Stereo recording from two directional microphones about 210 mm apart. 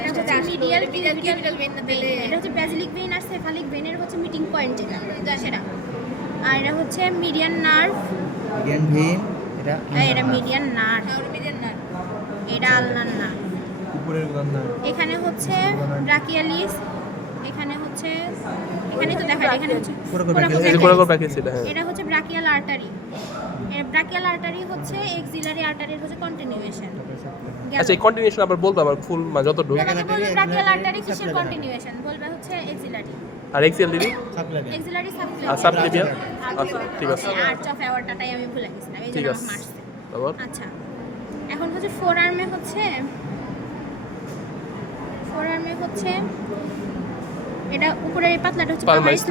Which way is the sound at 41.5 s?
55° right (ahead or behind).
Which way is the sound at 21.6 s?
55° right (ahead or behind).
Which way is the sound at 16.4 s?
55° right (ahead or behind).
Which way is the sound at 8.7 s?
35° right (ahead or behind).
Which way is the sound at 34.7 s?
55° right (ahead or behind).